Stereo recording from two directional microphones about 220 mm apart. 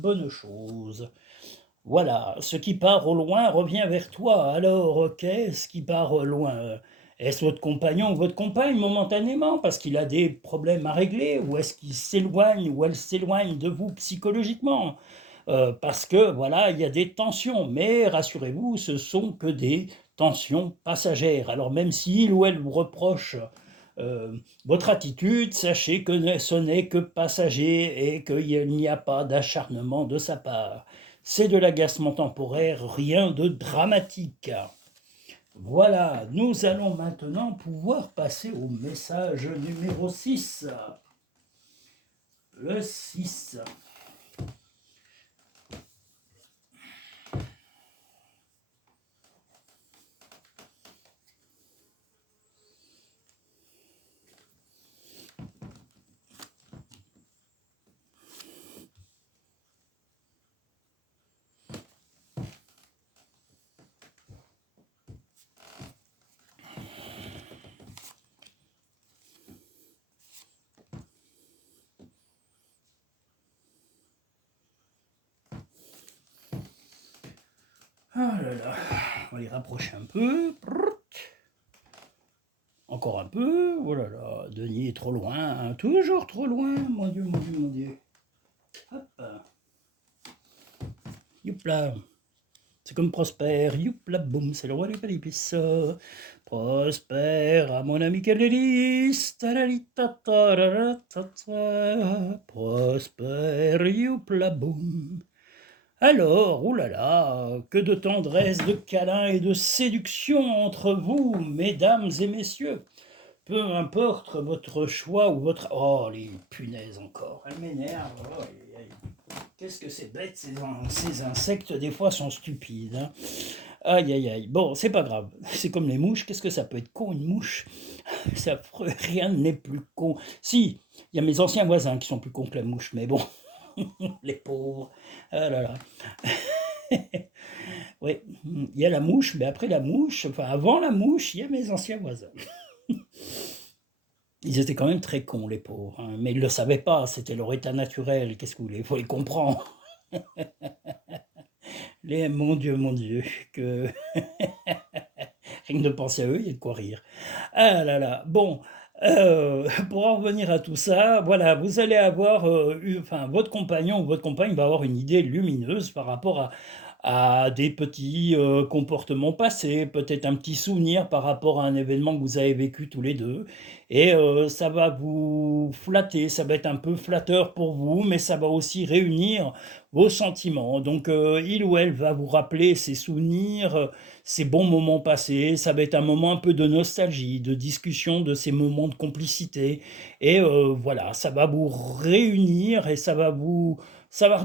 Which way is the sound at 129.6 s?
25° right (ahead or behind).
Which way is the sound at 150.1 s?
30° right (ahead or behind).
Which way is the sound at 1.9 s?
25° right (ahead or behind).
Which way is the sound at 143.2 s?
30° right (ahead or behind).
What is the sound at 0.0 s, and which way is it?
Speech, 35° right (ahead or behind).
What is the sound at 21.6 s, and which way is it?
A man's voice, 25° right (ahead or behind).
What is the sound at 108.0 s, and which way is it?
Speech, 35° right (ahead or behind).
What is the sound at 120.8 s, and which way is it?
Speech, 30° right (ahead or behind).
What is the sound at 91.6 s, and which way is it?
Speech, 35° right (ahead or behind).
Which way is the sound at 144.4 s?
30° right (ahead or behind).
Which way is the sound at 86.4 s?
45° right (ahead or behind).